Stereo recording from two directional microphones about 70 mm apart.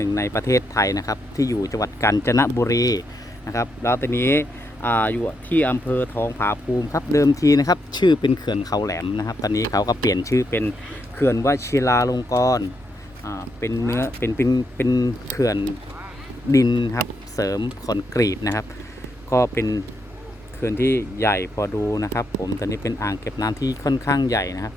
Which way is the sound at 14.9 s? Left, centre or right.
Left.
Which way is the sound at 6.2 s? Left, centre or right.
Left.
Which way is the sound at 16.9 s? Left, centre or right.
Left.